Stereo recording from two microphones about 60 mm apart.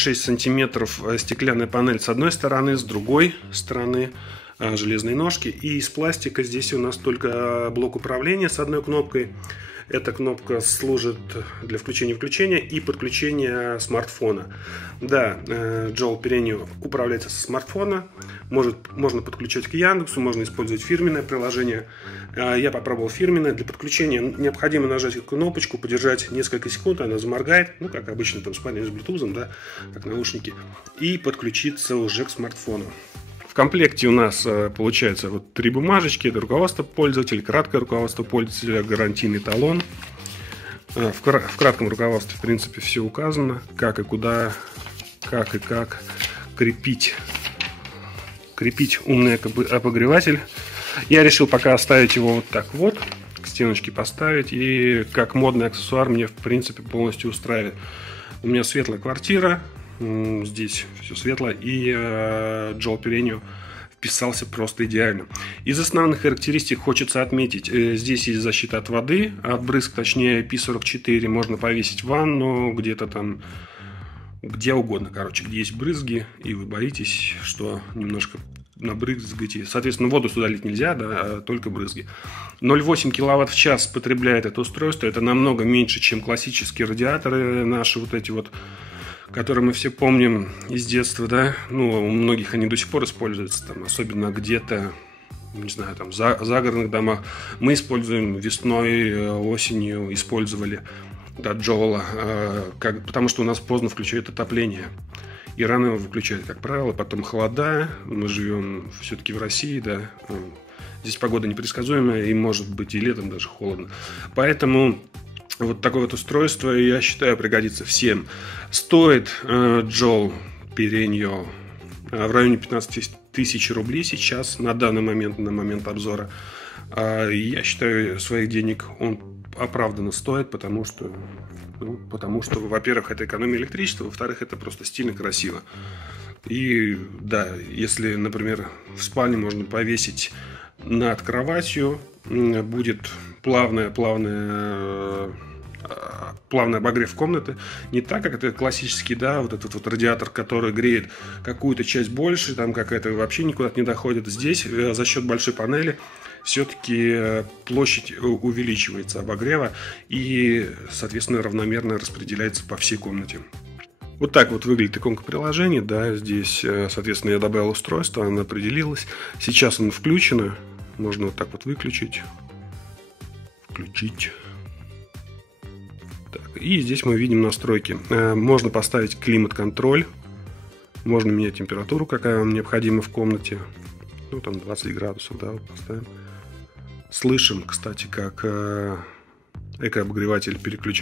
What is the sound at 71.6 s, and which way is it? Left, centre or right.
Speech, centre.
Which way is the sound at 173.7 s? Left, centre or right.
Right.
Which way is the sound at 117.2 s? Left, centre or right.
Right.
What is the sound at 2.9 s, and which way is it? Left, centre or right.
Speech, right.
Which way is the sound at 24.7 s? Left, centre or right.
Right.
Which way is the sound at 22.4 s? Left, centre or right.
Right.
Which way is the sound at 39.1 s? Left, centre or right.
Right.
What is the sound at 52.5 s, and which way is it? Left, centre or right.
Speech, right.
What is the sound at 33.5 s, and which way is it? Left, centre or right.
Speech, right.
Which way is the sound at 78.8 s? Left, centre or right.
Centre.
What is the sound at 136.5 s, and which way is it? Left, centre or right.
Speech, centre.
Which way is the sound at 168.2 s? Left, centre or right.
Centre.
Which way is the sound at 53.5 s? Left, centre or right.
Right.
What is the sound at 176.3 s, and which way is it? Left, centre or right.
Music, right.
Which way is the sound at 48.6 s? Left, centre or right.
Right.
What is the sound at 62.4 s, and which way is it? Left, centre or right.
Speech, centre.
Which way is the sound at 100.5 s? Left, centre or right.
Centre.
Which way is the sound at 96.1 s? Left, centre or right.
Centre.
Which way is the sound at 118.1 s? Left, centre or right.
Centre.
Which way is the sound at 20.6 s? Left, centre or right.
Right.